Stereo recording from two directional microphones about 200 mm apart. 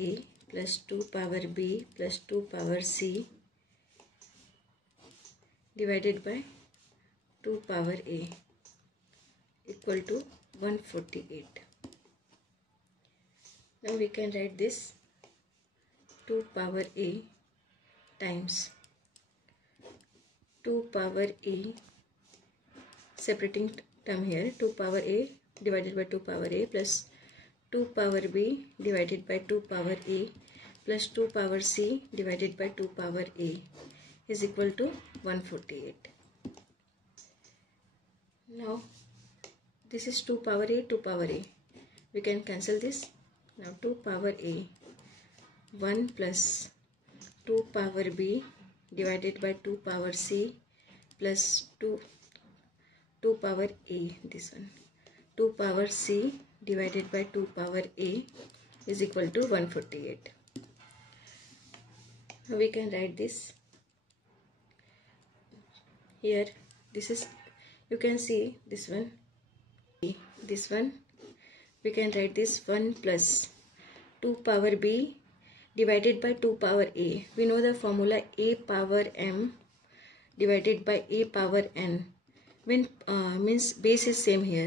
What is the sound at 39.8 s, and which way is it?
Speech, 65° left (ahead or behind).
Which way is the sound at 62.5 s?
65° left (ahead or behind).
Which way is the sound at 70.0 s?
65° left (ahead or behind).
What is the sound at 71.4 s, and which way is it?
A woman's voice, 60° left (ahead or behind).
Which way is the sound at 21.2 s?
60° left (ahead or behind).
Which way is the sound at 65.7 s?
65° left (ahead or behind).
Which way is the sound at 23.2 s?
60° left (ahead or behind).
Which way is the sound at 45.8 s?
65° left (ahead or behind).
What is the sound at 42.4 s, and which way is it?
A woman's voice, 60° left (ahead or behind).